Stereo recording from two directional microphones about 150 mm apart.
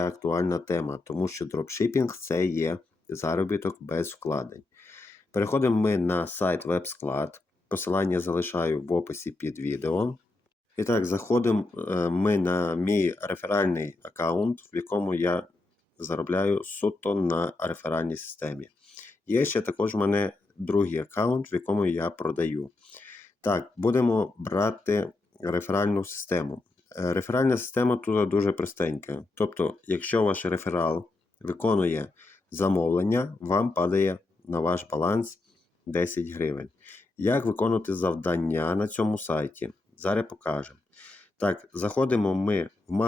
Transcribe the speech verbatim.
актуальна тема, тому що дропшипінг – це є заробіток без вкладень. Переходимо ми на сайт WebSclad. Посилання залишаю в описі під відео. І так, заходимо ми на мій реферальний аккаунт, в якому я заробляю суто на реферальній системі. Є ще також в мене другий аккаунт, в якому я продаю. Так, будемо брати реферальну систему. Реферальна система тут дуже простенька. Тобто, якщо ваш реферал виконує замовлення, вам падає на ваш баланс десять гривень. Як виконувати завдання на цьому сайті? Зараз покажемо. Так, заходимо ми в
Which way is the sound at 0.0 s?
20° left (ahead or behind).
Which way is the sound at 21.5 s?
15° left (ahead or behind).